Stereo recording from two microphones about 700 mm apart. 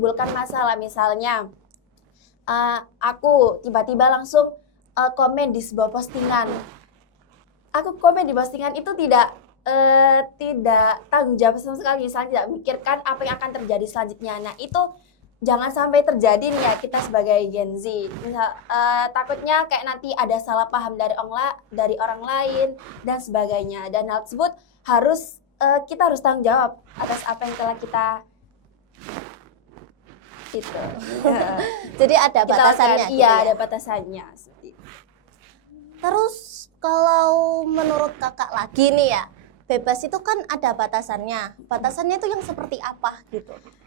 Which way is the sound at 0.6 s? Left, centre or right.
Left.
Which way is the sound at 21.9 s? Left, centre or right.
Left.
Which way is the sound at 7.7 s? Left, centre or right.
Left.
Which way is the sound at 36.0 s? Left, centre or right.
Right.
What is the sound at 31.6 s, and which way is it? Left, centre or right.
A woman's voice, right.